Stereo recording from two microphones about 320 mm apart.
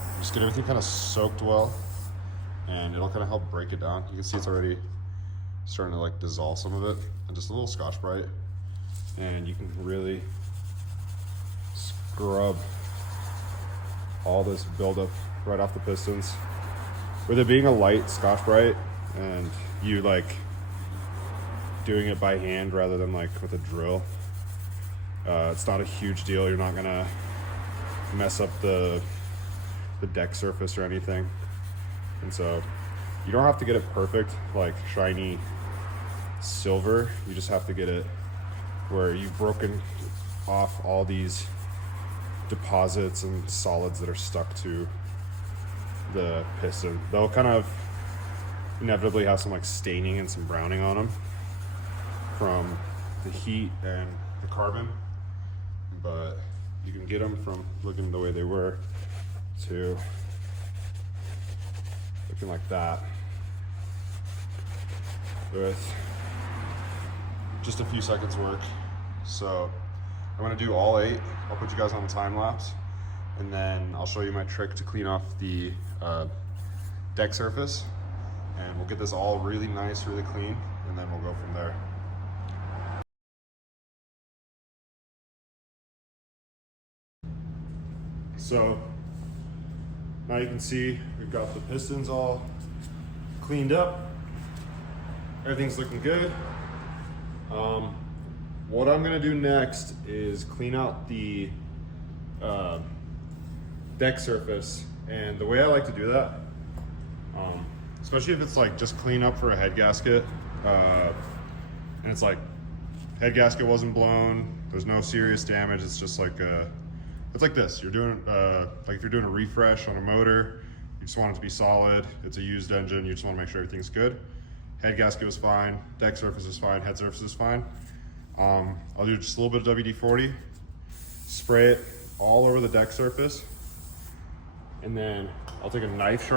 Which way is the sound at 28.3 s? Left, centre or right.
Right.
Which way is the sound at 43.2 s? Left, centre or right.
Right.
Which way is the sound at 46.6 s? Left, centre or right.
Right.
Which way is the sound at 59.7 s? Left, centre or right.
Centre.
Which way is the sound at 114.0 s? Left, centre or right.
Right.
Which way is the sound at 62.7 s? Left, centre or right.
Right.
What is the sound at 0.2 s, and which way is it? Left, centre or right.
A man's voice, centre.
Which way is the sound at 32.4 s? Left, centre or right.
Right.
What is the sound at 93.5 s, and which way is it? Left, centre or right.
Speech, right.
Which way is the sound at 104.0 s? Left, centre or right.
Right.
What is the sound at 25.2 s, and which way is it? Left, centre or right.
Speech, right.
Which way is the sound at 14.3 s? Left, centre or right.
Centre.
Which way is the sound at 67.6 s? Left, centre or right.
Right.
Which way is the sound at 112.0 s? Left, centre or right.
Right.